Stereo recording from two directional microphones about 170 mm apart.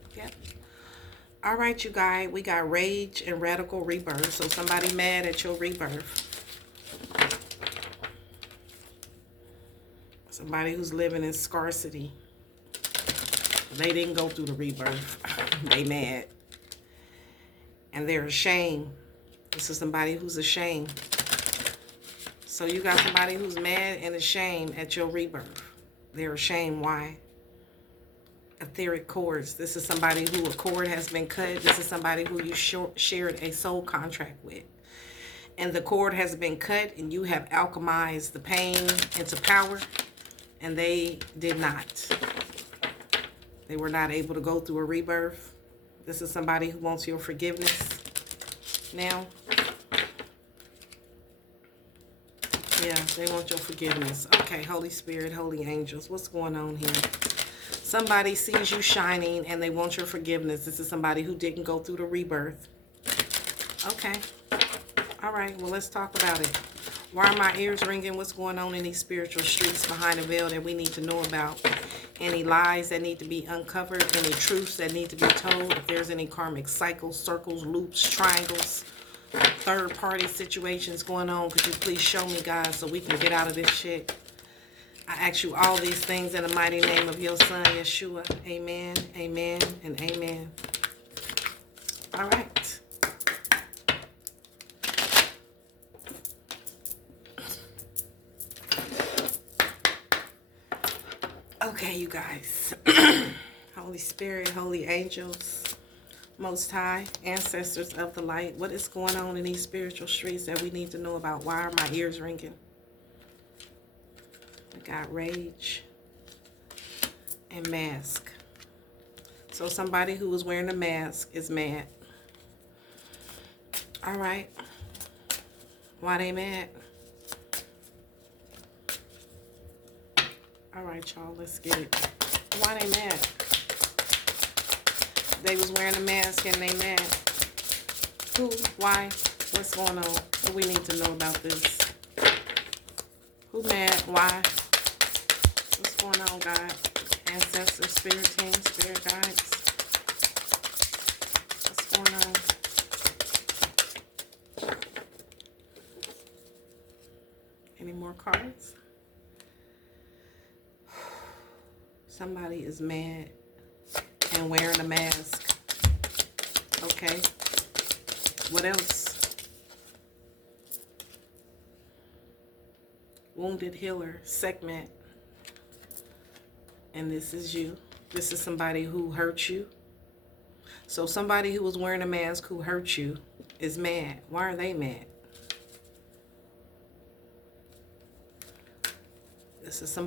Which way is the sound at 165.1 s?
30° left (ahead or behind).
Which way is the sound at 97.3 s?
5° right (ahead or behind).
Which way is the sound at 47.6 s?
45° left (ahead or behind).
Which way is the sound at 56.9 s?
40° left (ahead or behind).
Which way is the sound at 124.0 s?
Centre (ahead or behind).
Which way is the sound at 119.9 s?
Centre (ahead or behind).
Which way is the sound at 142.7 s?
35° left (ahead or behind).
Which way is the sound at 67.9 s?
5° right (ahead or behind).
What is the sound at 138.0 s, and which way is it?
Shuffling cards, 30° left (ahead or behind).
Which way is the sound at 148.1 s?
35° left (ahead or behind).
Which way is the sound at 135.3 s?
30° left (ahead or behind).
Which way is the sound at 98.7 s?
45° left (ahead or behind).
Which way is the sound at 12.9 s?
45° left (ahead or behind).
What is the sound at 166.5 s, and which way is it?
Typewriter, 30° left (ahead or behind).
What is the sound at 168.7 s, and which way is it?
Speech, 30° left (ahead or behind).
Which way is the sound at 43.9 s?
5° right (ahead or behind).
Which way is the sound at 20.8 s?
45° left (ahead or behind).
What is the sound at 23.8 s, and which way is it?
Speech, 5° right (ahead or behind).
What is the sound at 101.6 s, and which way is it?
Speech, 5° right (ahead or behind).